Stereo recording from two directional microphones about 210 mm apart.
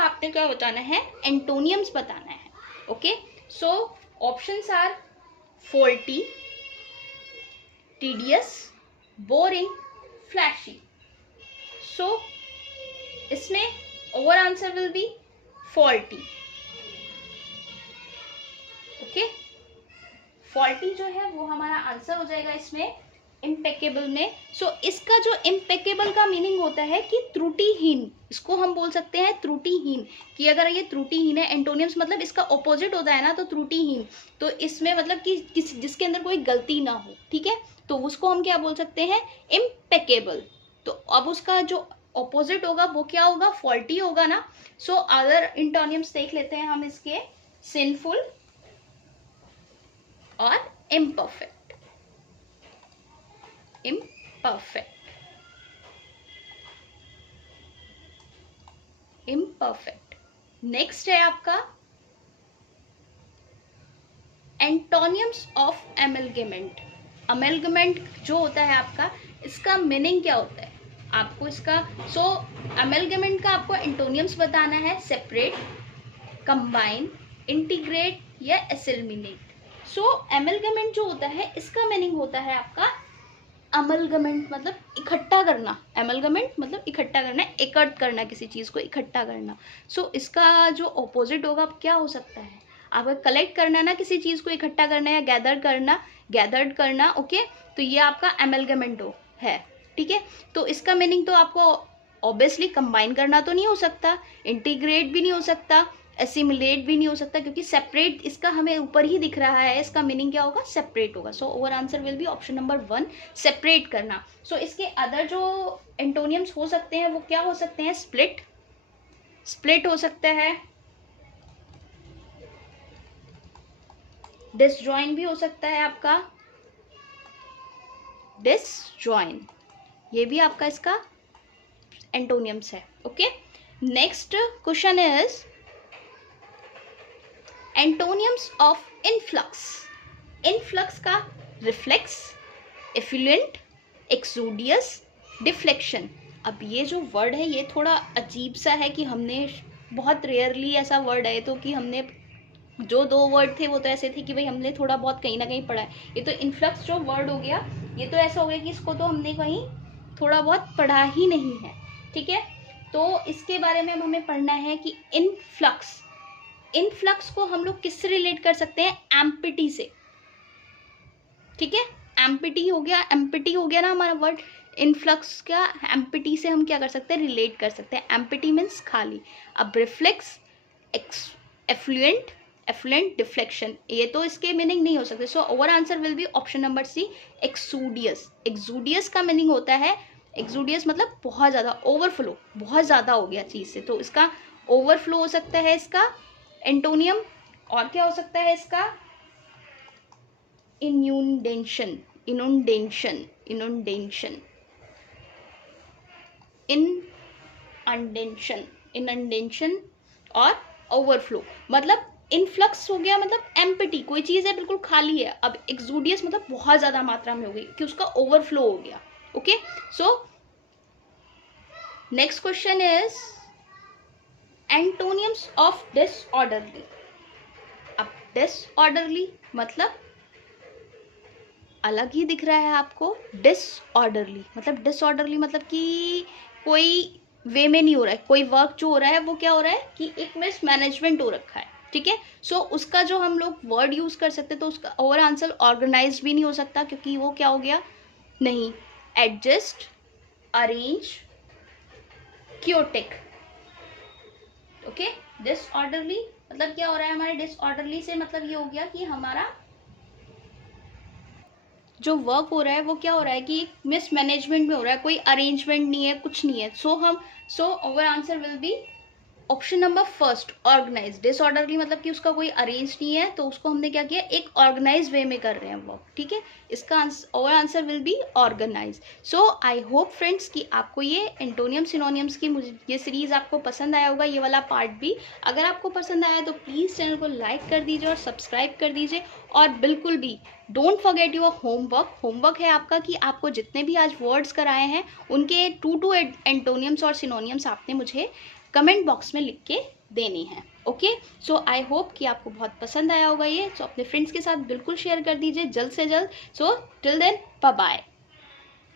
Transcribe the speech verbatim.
आपने क्या बताना है, एंटोनियम्स बताना है। Okay, so options are faulty, tedious, boring, flashy. सो इसमें over answer will be faulty. Okay, faulty जो है वो हमारा आंसर हो जाएगा इसमें इम्पेकेबल में। सो so, इसका जो इम्पेकेबल का मीनिंग होता है कि त्रुटिहीन, इसको हम बोल सकते हैं त्रुटिहीन, कि अगर ये त्रुटिहीन है, एंटोनियम्स मतलब इसका ऑपोजिट होता है ना, तो त्रुटिहीन, तो इसमें मतलब कि किस जिसके अंदर कोई गलती ना हो, ठीक है, तो उसको हम क्या बोल सकते हैं, इम्पेकेबल। तो अब उसका जो ऑपोजिट होगा वो क्या होगा, फॉल्टी होगा ना। सो अदर एंटोनियम्स देख लेते हैं हम इसके, सिनफुल और इम्परफेक्ट। Imperfect, imperfect. नेक्स्ट है आपका एंटोनियम्स ऑफ एमलगमेंट। एमलगमेंट जो होता है आपका, इसका मीनिंग क्या होता है आपको इसका, सो एमलगमेंट का आपको एंटोनियम्स बताना है, सेपरेट, कंबाइन, इंटीग्रेट या एसिलमिनेट। सो एमलगमेंट जो होता है इसका मीनिंग होता है आपका, अमलगमेंट मतलब इकट्ठा करना, एमलगमेंट मतलब इकट्ठा करना, एकत्र करना, किसी चीज़ को इकट्ठा करना। सो so, इसका जो ऑपोजिट होगा क्या हो सकता है, आपको कलेक्ट करना ना, किसी चीज़ को इकट्ठा करना या गैदर करना, गैदर्ड करना। ओके, तो ये आपका एमलगमेंट हो है, ठीक है। तो इसका मीनिंग तो आपको ऑब्वियसली कंबाइन करना तो नहीं हो सकता, इंटीग्रेट भी नहीं हो सकता, एसिमिलेट भी नहीं हो सकता, क्योंकि सेपरेट इसका हमें ऊपर ही दिख रहा है, इसका मीनिंग क्या होगा, सेपरेट होगा। So over answer will be option number one, separate करना। सो so, इसके अदर जो एंटोनियम्स हो सकते हैं वो क्या हो सकते हैं, स्प्लिट, स्प्लिट हो सकता है, डिसजॉइन भी हो सकता है आपका, डिसजॉइन, ये भी आपका इसका एंटोनियम्स है। Okay, next question is एंटोनियम्स of influx. Influx का रिफ्लेक्स, एफ्लुएंट, एक्सोडियस, डिफ्लेक्शन। अब ये जो वर्ड है ये थोड़ा अजीब सा है कि हमने बहुत रेयरली ऐसा वर्ड है, तो कि हमने जो दो वर्ड थे वो तो ऐसे थे कि भाई हमने थोड़ा बहुत कहीं ना कहीं पढ़ा है। ये तो इनफ्लक्स जो वर्ड हो गया ये तो ऐसा हो गया कि इसको तो हमने कहीं थोड़ा बहुत पढ़ा ही नहीं है, ठीक है। तो इसके बारे में हमें पढ़ना है कि इनफ्लक्स, इनफ्लक्स को हम लोग किससे रिलेट कर सकते हैं, एम्पिटी से। ठीक है, एम्पिटी हो गया, एम्पिटी हो गया ना हमारा वर्ड। इनफ्लक्स क्या, एम्पिटी से हम क्या कर सकते हैं, रिलेट कर सकते हैं। एम्पिटी मीन्स खाली। अब reflex, x effluent, effluent, deflection, ये तो इसके मीनिंग नहीं हो सकते। So over answer will be option number C, एक्सूडियस। एक्सूडियस का मीनिंग होता है, एक्सूडियस मतलब बहुत ज़्यादा, ओवरफ्लो, बहुत ज़्यादा हो गया चीज़ से, तो इसका ओवरफ्लो हो सकता है इसका एंटोनियम। और क्या हो सकता है इसका, इन्यूंडेशन, इनुंडेशन, इनुंडेशन, इनअंडेशन, इनअंडेशन और ओवरफ्लो। मतलब इनफ्लक्स हो गया मतलब एम्प्टी, कोई चीज़ है बिल्कुल खाली है। अब एक्सूडियस मतलब बहुत ज़्यादा मात्रा में हो गई कि उसका ओवरफ्लो हो गया। Okay, so next question is एंटोनियम्स of disorderly. अब डिसऑर्डरली मतलब अलग ही दिख रहा है आपको, डिसऑर्डरली मतलब डिसऑर्डरली मतलब कि कोई वे में नहीं हो रहा है, कोई वर्क जो हो रहा है वो क्या हो रहा है कि एक मिसमैनेजमेंट हो रखा है। ठीक है, सो so, उसका जो हम लोग वर्ड यूज कर सकते हैं, तो उसका ओवर आंसर ऑर्गेनाइज भी नहीं हो सकता, क्योंकि वो क्या हो गया, नहीं, adjust, arrange, chaotic. Okay, disorderly मतलब क्या हो रहा है हमारे, डिसऑर्डरली से मतलब ये हो गया कि हमारा जो वर्क हो रहा है वो क्या हो रहा है कि मिसमैनेजमेंट में हो रहा है, कोई अरेंजमेंट नहीं है, कुछ नहीं है। सो so, हम so over answer will be option number first, organise. Disorderly मतलब कि उसका कोई अरेंज नहीं है, तो उसको हमने क्या किया, एक ऑर्गेनाइज वे में कर रहे हैं वर्क। ठीक है, इसका over answer will be organise. So I hope friends कि आपको ये एंटोनियम सिनोनियम्स की मुझे ये सीरीज आपको पसंद आया होगा, ये वाला पार्ट भी। अगर आपको पसंद आया तो प्लीज़ चैनल को लाइक कर दीजिए और सब्सक्राइब कर दीजिए, और बिल्कुल भी don't forget your homework. Homework है आपका कि आपको जितने भी आज वर्ड्स कराए हैं उनके टू टू एंटोनियम्स और सिनोनियम्स आपने मुझे कमेंट बॉक्स में लिख के देनी है। ओके, सो आई होप कि आपको बहुत पसंद आया होगा ये। सो so, अपने फ्रेंड्स के साथ बिल्कुल शेयर कर दीजिए जल्द से जल्द। So till then, bye bye.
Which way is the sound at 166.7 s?
35° left (ahead or behind).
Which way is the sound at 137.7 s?
35° left (ahead or behind).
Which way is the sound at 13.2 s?
35° left (ahead or behind).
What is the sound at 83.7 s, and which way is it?
A woman's voice, 20° left (ahead or behind).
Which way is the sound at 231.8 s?
35° left (ahead or behind).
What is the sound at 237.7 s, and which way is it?
A woman's voice, 35° left (ahead or behind).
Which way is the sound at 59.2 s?
45° left (ahead or behind).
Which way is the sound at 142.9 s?
35° left (ahead or behind).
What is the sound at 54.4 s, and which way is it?
Speech, 45° left (ahead or behind).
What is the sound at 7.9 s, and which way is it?
A woman's voice, 40° left (ahead or behind).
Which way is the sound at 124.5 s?
35° left (ahead or behind).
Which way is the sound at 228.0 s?
35° left (ahead or behind).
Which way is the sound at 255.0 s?
45° left (ahead or behind).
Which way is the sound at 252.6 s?
40° left (ahead or behind).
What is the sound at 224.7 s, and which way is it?
A woman's voice, 35° left (ahead or behind).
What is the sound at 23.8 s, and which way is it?
A woman's voice, 30° left (ahead or behind).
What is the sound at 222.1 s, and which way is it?
A woman's voice, 40° left (ahead or behind).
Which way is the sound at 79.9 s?
30° left (ahead or behind).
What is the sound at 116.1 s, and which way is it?
A woman's voice, 35° left (ahead or behind).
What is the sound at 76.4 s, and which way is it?
A woman's voice, 45° left (ahead or behind).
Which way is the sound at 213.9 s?
30° left (ahead or behind).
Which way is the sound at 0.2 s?
35° left (ahead or behind).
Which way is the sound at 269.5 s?
40° left (ahead or behind).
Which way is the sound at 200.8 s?
35° left (ahead or behind).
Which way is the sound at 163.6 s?
35° left (ahead or behind).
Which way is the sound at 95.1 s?
35° left (ahead or behind).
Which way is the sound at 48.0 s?
35° left (ahead or behind).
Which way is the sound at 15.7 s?
40° left (ahead or behind).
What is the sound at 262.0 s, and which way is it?
A woman's voice, 25° left (ahead or behind).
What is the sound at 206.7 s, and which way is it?
Speech, 35° left (ahead or behind).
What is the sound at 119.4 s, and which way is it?
A woman's voice, 40° left (ahead or behind).